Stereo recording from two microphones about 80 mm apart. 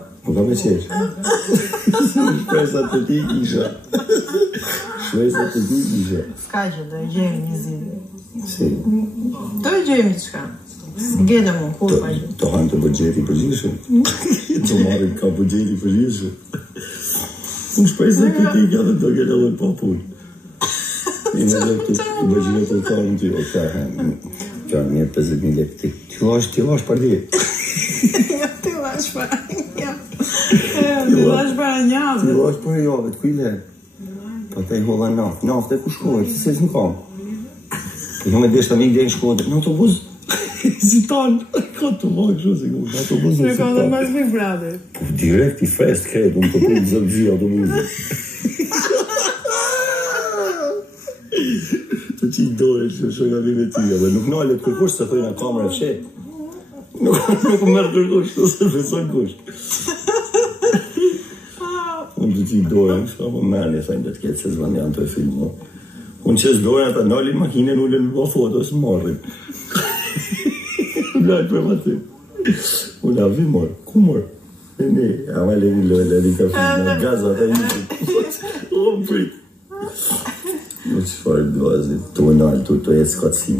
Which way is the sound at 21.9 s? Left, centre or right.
Left.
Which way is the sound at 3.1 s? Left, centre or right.
Left.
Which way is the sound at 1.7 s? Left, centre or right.
Left.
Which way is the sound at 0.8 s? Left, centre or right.
Left.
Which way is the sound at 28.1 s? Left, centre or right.
Left.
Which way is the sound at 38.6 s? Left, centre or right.
Left.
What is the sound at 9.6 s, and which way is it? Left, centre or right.
A woman's voice, centre.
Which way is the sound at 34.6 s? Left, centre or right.
Left.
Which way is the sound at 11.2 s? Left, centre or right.
Centre.